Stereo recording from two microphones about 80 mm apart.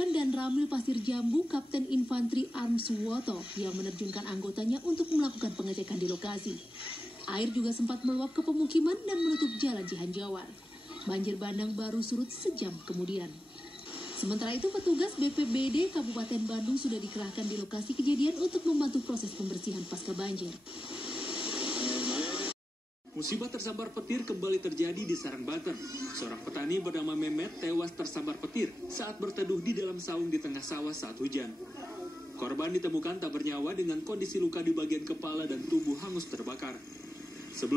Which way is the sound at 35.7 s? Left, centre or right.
Right.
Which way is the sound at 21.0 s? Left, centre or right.
Left.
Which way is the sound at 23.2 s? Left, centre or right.
Right.